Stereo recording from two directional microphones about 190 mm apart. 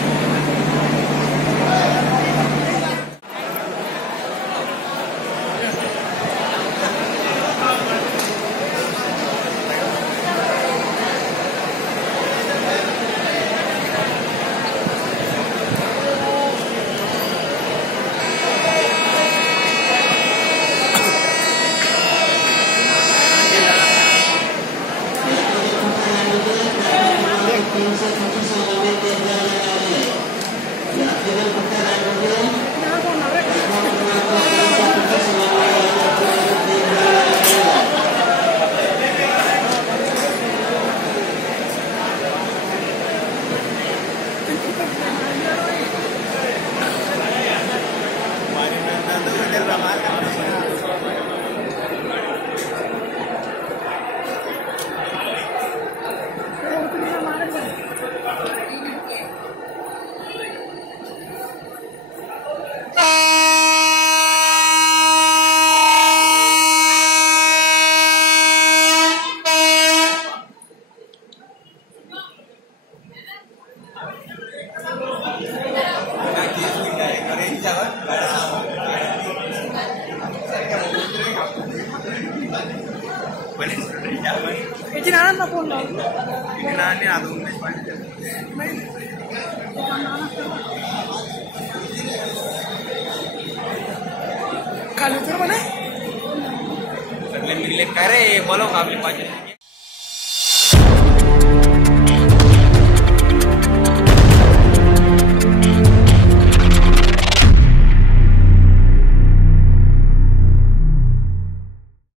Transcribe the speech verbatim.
Kalau itu mana? Milik kare, malu ngambil pajak.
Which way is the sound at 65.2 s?
40° right (ahead or behind).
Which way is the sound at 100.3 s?
Centre (ahead or behind).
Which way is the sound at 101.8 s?
Centre (ahead or behind).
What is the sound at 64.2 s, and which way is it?
Buzzer, 45° right (ahead or behind).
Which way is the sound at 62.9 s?
45° right (ahead or behind).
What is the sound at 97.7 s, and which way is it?
A man's voice, 20° right (ahead or behind).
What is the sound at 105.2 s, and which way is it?
Music, centre (ahead or behind).